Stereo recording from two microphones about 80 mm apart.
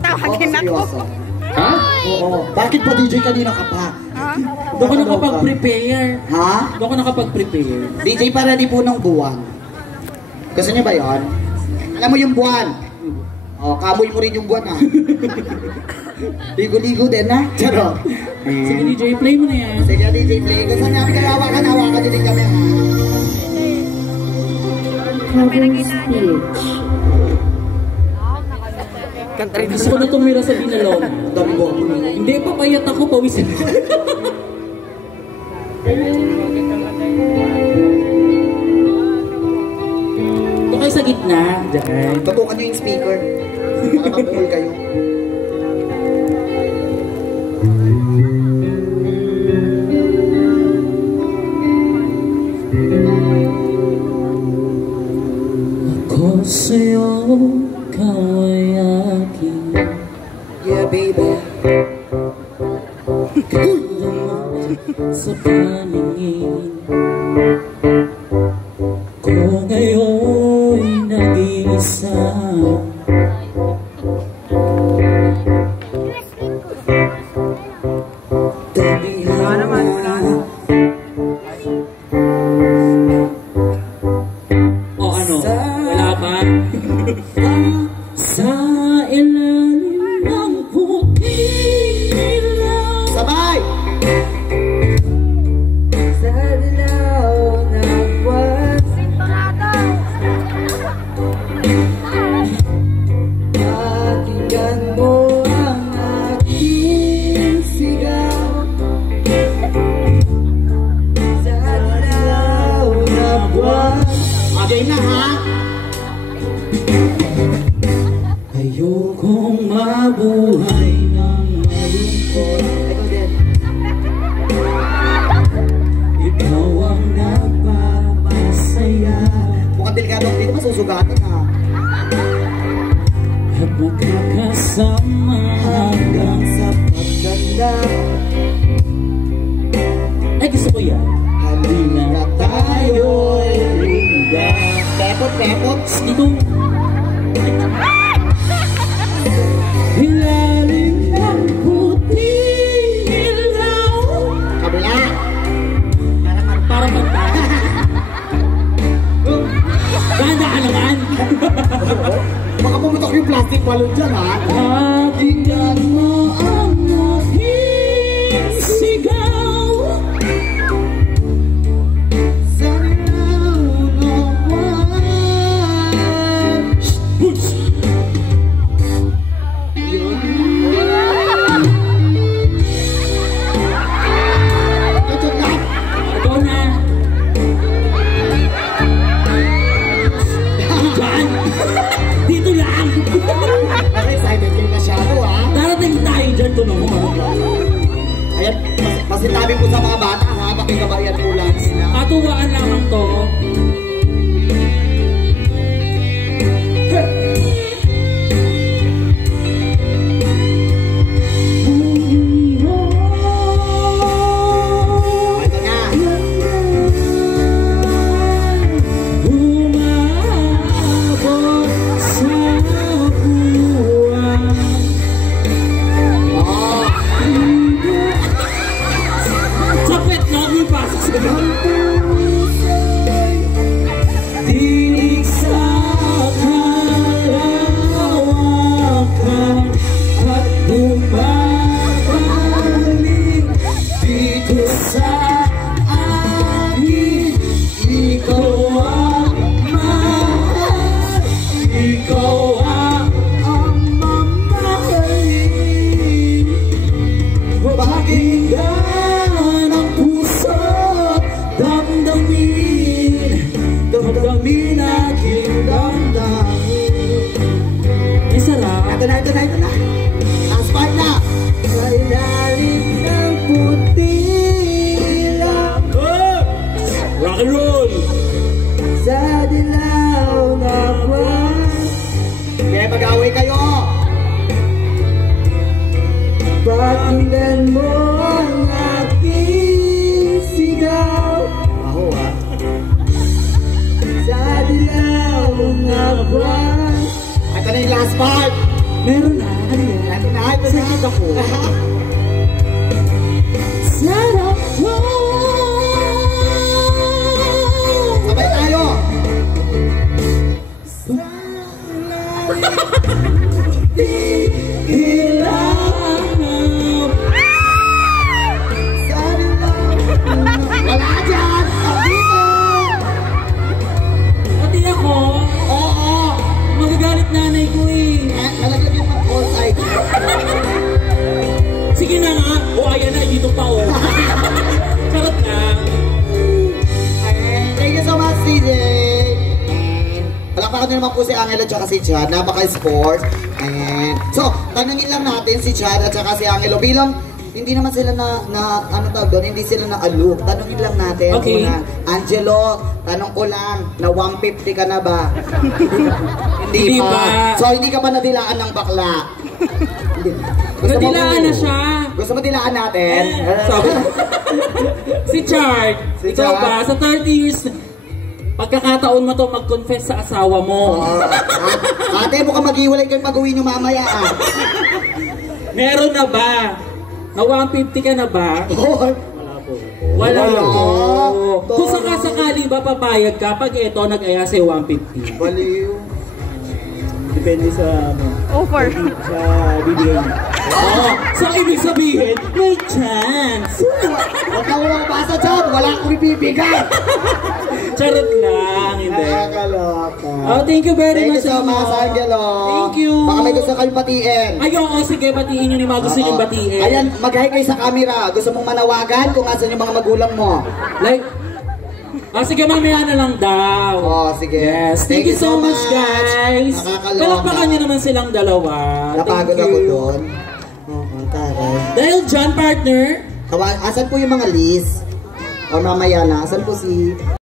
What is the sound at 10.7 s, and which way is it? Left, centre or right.
A man's voice, right.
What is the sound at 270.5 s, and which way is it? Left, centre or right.
Music, right.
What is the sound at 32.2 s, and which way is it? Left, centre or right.
A woman's voice, right.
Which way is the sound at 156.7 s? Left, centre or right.
Right.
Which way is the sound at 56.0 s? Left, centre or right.
Right.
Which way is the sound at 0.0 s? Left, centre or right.
Left.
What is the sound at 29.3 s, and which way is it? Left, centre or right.
A woman's voice, right.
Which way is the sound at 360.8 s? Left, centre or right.
Centre.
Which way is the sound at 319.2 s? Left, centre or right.
Right.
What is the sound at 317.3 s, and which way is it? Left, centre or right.
Music, centre.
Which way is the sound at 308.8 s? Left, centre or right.
Right.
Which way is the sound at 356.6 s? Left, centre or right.
Right.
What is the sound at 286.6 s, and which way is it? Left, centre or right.
Music, right.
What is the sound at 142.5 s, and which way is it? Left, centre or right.
Music, right.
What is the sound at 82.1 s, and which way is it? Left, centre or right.
Music, right.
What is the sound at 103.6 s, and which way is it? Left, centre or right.
Music, centre.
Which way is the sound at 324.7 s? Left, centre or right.
Right.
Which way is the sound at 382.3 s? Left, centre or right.
Right.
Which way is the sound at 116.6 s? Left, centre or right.
Right.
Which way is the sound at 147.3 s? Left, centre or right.
Right.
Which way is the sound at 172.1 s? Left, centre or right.
Centre.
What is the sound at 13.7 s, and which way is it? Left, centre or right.
Speech, right.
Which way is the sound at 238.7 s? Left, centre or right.
Right.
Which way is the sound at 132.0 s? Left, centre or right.
Right.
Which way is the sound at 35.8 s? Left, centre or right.
Right.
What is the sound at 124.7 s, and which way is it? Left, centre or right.
Music, centre.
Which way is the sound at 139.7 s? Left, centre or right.
Right.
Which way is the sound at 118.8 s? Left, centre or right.
Right.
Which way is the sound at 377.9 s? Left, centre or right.
Right.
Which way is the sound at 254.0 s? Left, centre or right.
Right.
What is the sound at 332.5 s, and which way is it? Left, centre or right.
Music, right.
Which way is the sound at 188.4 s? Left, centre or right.
Centre.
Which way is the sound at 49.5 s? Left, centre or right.
Right.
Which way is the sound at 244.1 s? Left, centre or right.
Right.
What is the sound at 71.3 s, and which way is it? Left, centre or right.
Music, right.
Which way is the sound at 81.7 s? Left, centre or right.
Centre.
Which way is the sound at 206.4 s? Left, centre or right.
Right.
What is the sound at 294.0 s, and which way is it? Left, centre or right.
Music, right.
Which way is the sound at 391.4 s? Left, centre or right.
Left.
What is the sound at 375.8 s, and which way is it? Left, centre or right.
A man's voice, right.